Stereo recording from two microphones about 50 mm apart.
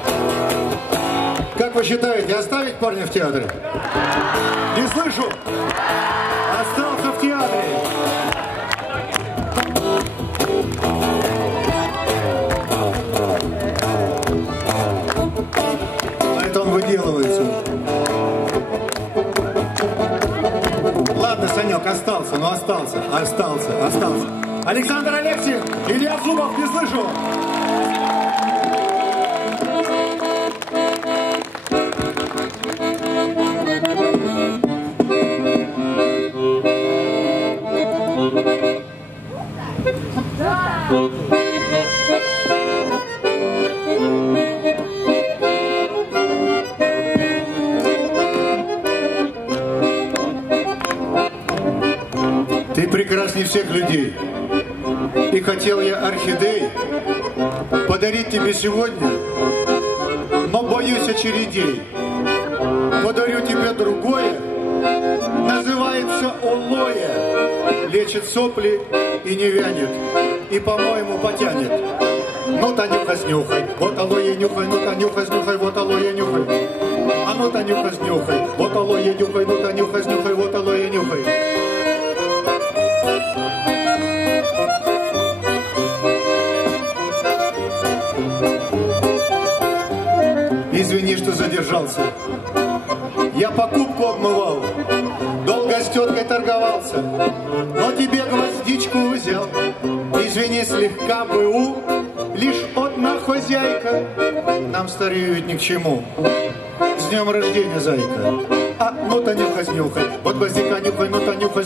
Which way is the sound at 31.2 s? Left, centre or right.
Left.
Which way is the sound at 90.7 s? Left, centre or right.
Left.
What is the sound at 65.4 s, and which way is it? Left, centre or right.
Music, left.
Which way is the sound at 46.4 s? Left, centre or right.
Left.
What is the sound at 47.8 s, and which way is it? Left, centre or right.
Accordion, left.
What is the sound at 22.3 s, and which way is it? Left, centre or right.
Speech, left.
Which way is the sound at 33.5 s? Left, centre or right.
Left.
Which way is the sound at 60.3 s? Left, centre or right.
Left.